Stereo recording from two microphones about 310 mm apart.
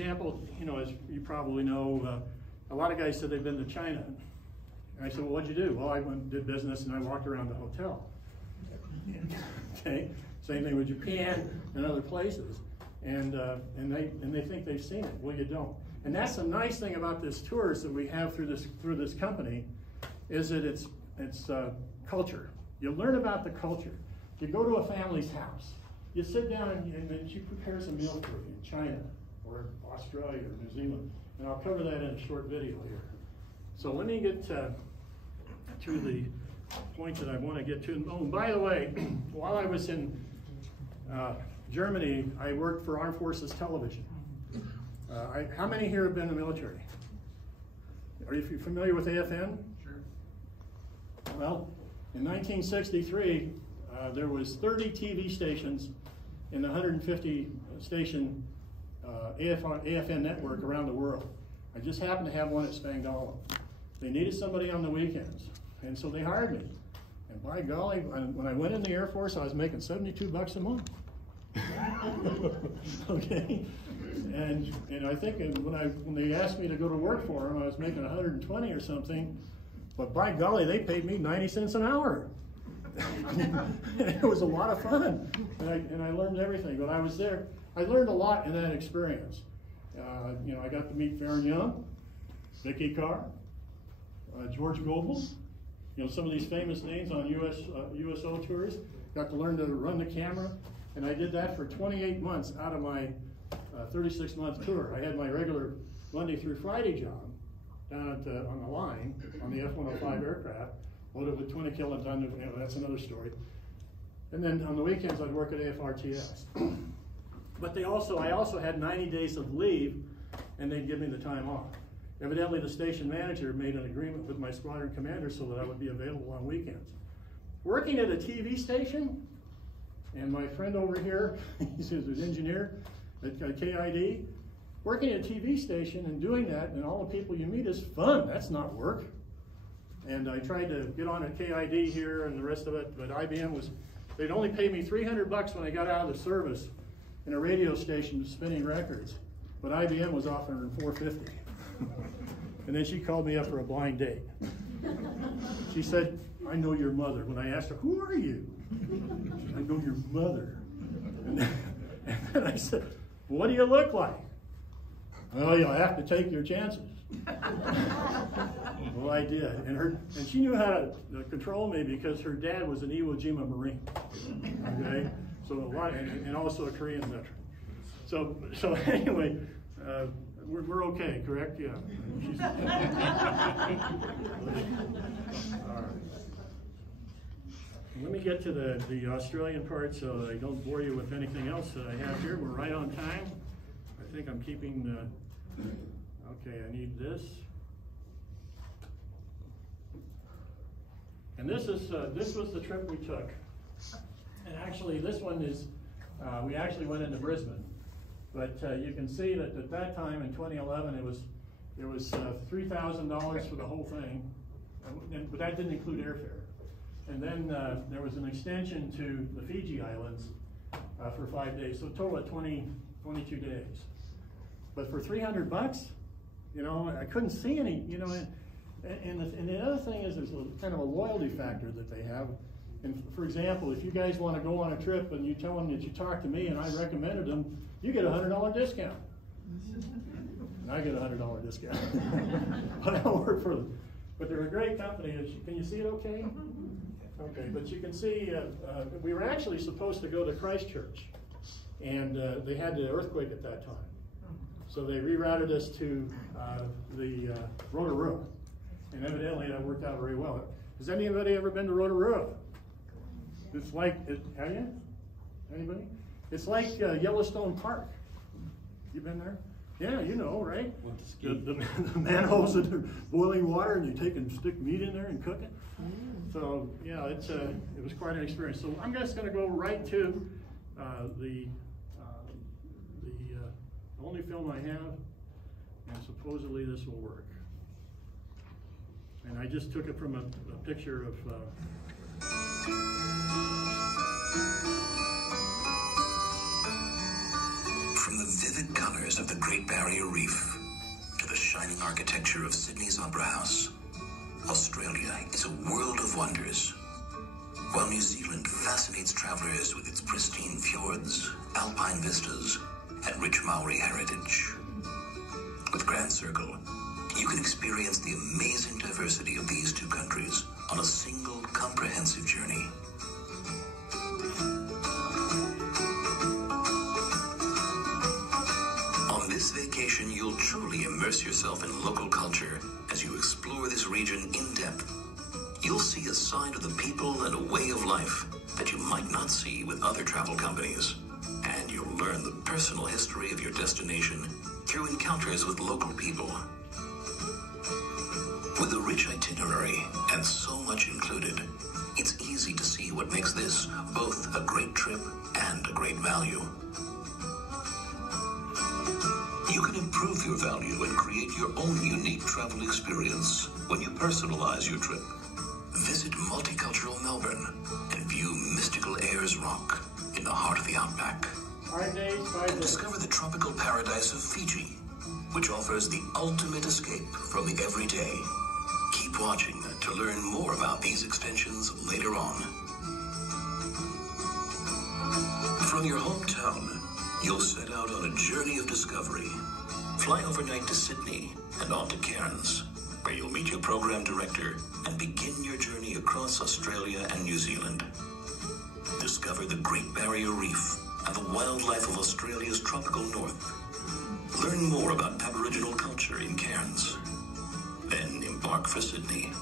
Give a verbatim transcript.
Example, you know, as you probably know, uh, a lot of guys said they've been to China. And I said, well, what'd you do? Well, I went and did business and I walked around the hotel. Okay, same thing with Japan and other places. And, uh, and, they, and they think they've seen it. Well, you don't. And that's the nice thing about this tours that we have through this, through this company, is that it's, it's uh, culture. You learn about the culture. You go to a family's house. You sit down and, and she prepares a meal for you in China or Australia or New Zealand. And I'll cover that in a short video here. So let me get uh, to the point that I want to get to. Oh, and by the way, while I was in uh, Germany, I worked for Armed Forces Television. Uh, I, how many here have been in the military? Are you familiar with A F N? Sure. Well, in nineteen sixty-three, uh, there was thirty T V stations in the one hundred fifty station uh, A F N network around the world. I just happened to have one at Spangdahlem. They needed somebody on the weekends, and so they hired me. And by golly, when I went in the Air Force, I was making seventy-two bucks a month. Okay, and and I think when I when they asked me to go to work for them, I was making one hundred twenty or something. But by golly, they paid me ninety cents an hour. It was a lot of fun, and I and I learned everything. But I was there. I learned a lot in that experience. Uh, you know, I got to meet Farron Young, Vicky Carr, uh, George Goebel. You know, some of these famous names on U S uh, U S O tours. Got to learn to run the camera. And I did that for twenty-eight months out of my uh, thirty-six month tour. I had my regular Monday through Friday job down at the, on the line on the F one oh five aircraft, loaded with twenty kiloton. You know, that's another story. And then on the weekends, I'd work at A F R T S. But they also, I also had ninety days of leave, and they'd give me the time off. Evidently, the station manager made an agreement with my squadron commander so that I would be available on weekends. Working at a T V station. And my friend over here, he's an engineer at K I D, working at a T V station and doing that, and all the people you meet is fun. That's not work. And I tried to get on at K I D here and the rest of it, but I B M was, they'd only pay me three hundred bucks when I got out of the service in a radio station spinning records, but I B M was offering four fifty. And then she called me up for a blind date. She said, I know your mother. When I asked her, who are you? I know your mother. And then, and then I said, what do you look like? Well, you'll have to take your chances. Well, I did. And her, and she knew how to uh, control me because her dad was an Iwo Jima Marine. Okay? So a lot, and, and also a Korean veteran. So, so anyway, uh, we're, we're okay, correct? Yeah. She's, all right. Let me get to the, the Australian part so I don't bore you with anything else that I have here. We're right on time. I think I'm keeping, uh, okay, I need this. And this is, uh, this was the trip we took. And actually this one is, uh, we actually went into Brisbane. But uh, you can see that at that time in twenty eleven, it was, it was uh, three thousand dollars for the whole thing. And, but that didn't include airfare. And then uh, there was an extension to the Fiji Islands uh, for five days, so a total of twenty, twenty-two days. But for three hundred bucks, you know, I couldn't see any, you know, and, and, the, and the other thing is there's a kind of a loyalty factor that they have. And for example, if you guys want to go on a trip and you tell them that you talked to me and I recommended them, you get a one hundred dollar discount. And I get a one hundred dollar discount. But I don't work for them. But they're a great company. Can you see it okay? Okay, but you can see uh, uh, we were actually supposed to go to Christchurch. And uh, they had the earthquake at that time. So they rerouted us to uh, the uh, Rotorua. And evidently that worked out very well. Has anybody ever been to Rotorua? It's like, it, have you? Anybody? It's like uh, Yellowstone Park. You been there? Yeah, you know, right? The, the, the manholes that are boiling water and you take and stick meat in there and cook it. So yeah, it's uh, it was quite an experience. So I'm just going to go right to uh, the uh, the uh, only film I have, and supposedly this will work. And I just took it from a, a picture of. Uh, From the vivid colors of the Great Barrier Reef to the shining architecture of Sydney's Opera House, Australia is a world of wonders. While New Zealand fascinates travelers with its pristine fjords, alpine vistas, and rich Maori heritage. With Grand Circle, you can experience the amazing diversity of these two countries on a single comprehensive journey. On this vacation, you'll truly immerse yourself in local culture as you explore this region in depth. You'll see a side of the people and a way of life that you might not see with other travel companies. And you'll learn the personal history of your destination through encounters with local people. With a rich itinerary and so much included, it's easy to see what makes this both a great trip and a great value. You can improve your value and create your own unique travel experience when you personalize your trip. Visit multicultural Melbourne and view mystical Ayers Rock in the heart of the outback. Five days, five days. Discover the tropical paradise of Fiji, which offers the ultimate escape from the everyday. Keep watching to learn more about these extensions later on. From your hometown, you'll set out on a journey of discovery. Fly overnight to Sydney and on to Cairns, where you'll meet your program director and begin your journey across Australia and New Zealand. Discover the Great Barrier Reef and the wildlife of Australia's tropical north. Learn more about Aboriginal culture in Cairns. Then embark for Sydney.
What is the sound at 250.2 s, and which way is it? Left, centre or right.
A man's voice, centre.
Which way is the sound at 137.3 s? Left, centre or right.
Centre.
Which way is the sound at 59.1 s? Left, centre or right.
Centre.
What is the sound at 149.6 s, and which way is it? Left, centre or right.
A man's voice, centre.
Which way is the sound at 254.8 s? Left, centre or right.
Centre.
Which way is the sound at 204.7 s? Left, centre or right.
Centre.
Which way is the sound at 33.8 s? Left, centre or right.
Centre.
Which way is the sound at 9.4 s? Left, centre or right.
Centre.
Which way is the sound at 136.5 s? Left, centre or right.
Centre.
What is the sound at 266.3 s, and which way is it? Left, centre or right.
A man's voice, centre.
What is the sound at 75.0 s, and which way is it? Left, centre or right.
A man's voice, centre.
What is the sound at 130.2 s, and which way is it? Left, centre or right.
A man's voice, centre.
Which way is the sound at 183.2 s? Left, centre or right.
Left.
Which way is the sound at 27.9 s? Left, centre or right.
Centre.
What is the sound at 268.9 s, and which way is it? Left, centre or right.
A man's voice, centre.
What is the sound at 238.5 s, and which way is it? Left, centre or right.
Speech, centre.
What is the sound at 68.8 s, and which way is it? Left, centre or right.
A man's voice, centre.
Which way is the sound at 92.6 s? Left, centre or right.
Centre.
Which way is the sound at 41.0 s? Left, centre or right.
Centre.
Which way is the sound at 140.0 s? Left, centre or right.
Centre.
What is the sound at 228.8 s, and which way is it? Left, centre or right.
Speech, centre.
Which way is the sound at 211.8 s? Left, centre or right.
Centre.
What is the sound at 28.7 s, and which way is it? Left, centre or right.
A man's voice, left.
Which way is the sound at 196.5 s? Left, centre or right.
Centre.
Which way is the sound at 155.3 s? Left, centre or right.
Centre.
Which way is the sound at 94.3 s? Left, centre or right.
Left.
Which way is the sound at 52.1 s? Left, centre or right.
Centre.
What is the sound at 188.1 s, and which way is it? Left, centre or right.
A man's voice, centre.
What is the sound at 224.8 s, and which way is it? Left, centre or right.
Speech, centre.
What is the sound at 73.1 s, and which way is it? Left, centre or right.
A man's voice, centre.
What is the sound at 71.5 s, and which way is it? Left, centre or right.
Throat clearing, centre.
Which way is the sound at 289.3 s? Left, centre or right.
Centre.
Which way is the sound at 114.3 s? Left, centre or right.
Centre.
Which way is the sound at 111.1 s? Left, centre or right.
Centre.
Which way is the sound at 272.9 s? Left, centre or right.
Centre.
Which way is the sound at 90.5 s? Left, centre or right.
Centre.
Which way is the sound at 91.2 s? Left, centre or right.
Centre.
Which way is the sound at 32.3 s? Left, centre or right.
Centre.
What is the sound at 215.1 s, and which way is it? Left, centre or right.
A man's voice, centre.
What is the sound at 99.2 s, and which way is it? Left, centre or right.
A man's voice, centre.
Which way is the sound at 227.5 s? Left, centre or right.
Centre.